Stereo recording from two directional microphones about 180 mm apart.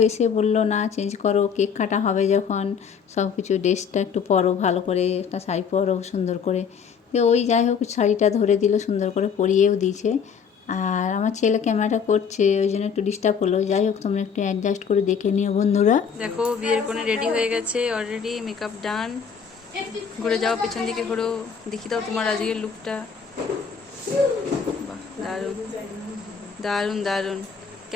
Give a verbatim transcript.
এসে বললো না চেঞ্জ করো, কেক কাটা হবে যখন সব কিছু ড্রেসটা একটু পরো, ভালো করে একটা শাড়ি পরো সুন্দর করে। তো ওই যাই হোক শাড়িটা ধরে দিল, সুন্দর করে পরিয়েও দিয়েছে। আর আমার ছেলে ক্যামেরাটা করছে, ওই জন্য একটু ডিস্টার্ব হলো। যাই হোক তোমরা একটু অ্যাডজাস্ট করে দেখে নিও বন্ধুরা। দেখো বিয়ের কোণে রেডি হয়ে গেছে অলরেডি, মেকআপ ডান। ঘুরে যাও, পেছন দিকে ঘুরো, দেখি দাও তোমার আজকের লুকটা। বাহ দারুণ দারুণ দারুণ।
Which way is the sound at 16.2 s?
5° right (ahead or behind).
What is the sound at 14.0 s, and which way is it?
Speech, 40° left (ahead or behind).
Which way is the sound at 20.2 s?
Centre (ahead or behind).